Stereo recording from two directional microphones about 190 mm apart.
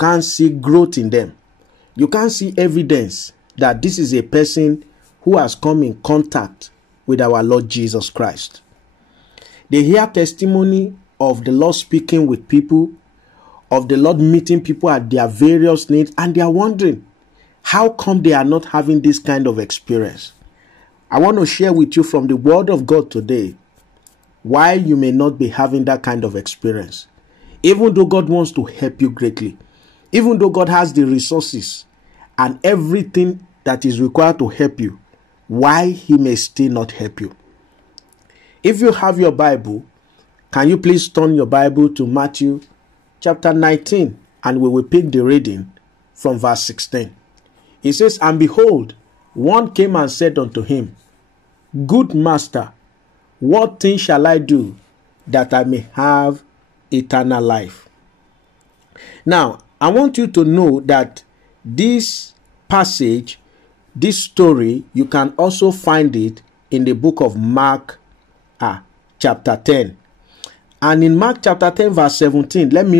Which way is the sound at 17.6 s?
20° left (ahead or behind).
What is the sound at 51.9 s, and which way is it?
Speech, 10° left (ahead or behind).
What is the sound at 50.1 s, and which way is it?
Speech, 50° left (ahead or behind).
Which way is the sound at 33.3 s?
40° left (ahead or behind).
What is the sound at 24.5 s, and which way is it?
Speech, 25° left (ahead or behind).